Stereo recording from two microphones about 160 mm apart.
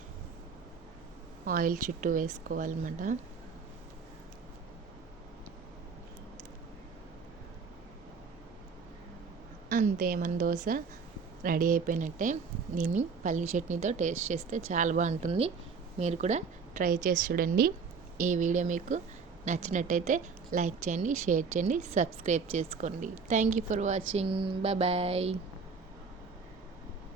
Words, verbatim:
Oil చుట్టూ వేసుకోవాలన్నమాట. అంతే, మన దోశ రెడీ అయిపోయినట్టే. దీన్ని పల్లి చట్నీతో టేస్ట్ చేస్తే చాలా బాగుంటుంది. మీరు కూడా ట్రై చేసి చూడండి. ఈ వీడియో మీకు నచ్చినట్టయితే లైక్ చేయండి, షేర్ చేయండి, సబ్స్క్రైబ్ చేసుకోండి. Thank you for watching. Bye bye.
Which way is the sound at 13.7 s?
50° right (ahead or behind).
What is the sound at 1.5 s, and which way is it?
Speech, 60° right (ahead or behind).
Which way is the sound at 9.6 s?
65° right (ahead or behind).